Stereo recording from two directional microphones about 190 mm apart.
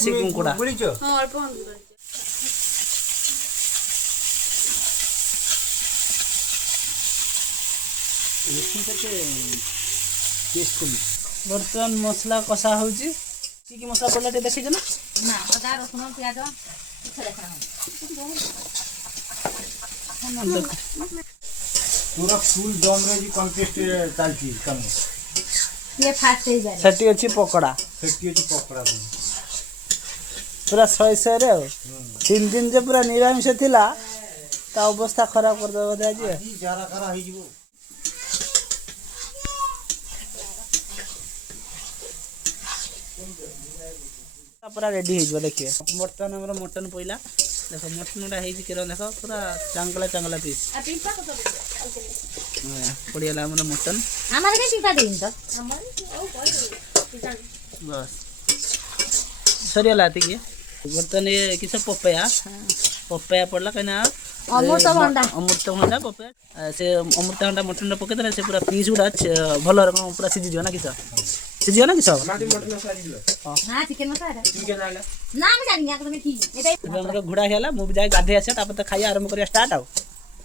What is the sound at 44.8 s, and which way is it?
Speech, centre (ahead or behind).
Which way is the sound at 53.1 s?
10° left (ahead or behind).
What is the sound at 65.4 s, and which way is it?
Speech, 5° left (ahead or behind).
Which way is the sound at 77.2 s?
5° left (ahead or behind).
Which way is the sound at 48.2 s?
5° left (ahead or behind).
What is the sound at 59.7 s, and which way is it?
Speech, 10° left (ahead or behind).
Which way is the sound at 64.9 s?
15° left (ahead or behind).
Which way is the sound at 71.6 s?
15° right (ahead or behind).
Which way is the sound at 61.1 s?
Centre (ahead or behind).